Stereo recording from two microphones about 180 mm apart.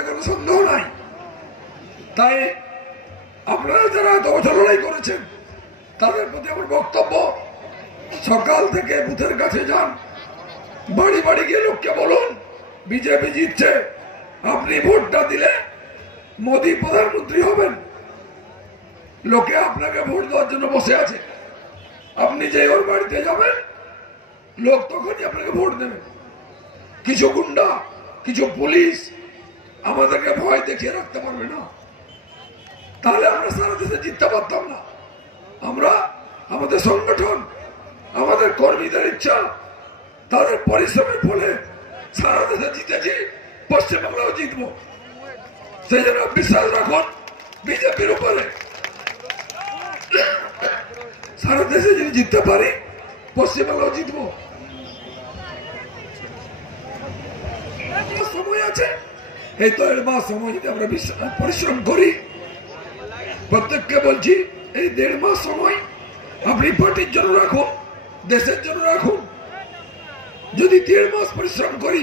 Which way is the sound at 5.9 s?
45° left (ahead or behind).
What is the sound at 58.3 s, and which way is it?
Music, 50° left (ahead or behind).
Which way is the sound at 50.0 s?
55° left (ahead or behind).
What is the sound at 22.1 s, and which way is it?
A man's voice, 45° left (ahead or behind).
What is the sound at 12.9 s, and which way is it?
A man's voice, 50° left (ahead or behind).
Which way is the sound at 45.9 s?
50° left (ahead or behind).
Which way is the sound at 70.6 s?
45° left (ahead or behind).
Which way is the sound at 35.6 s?
45° left (ahead or behind).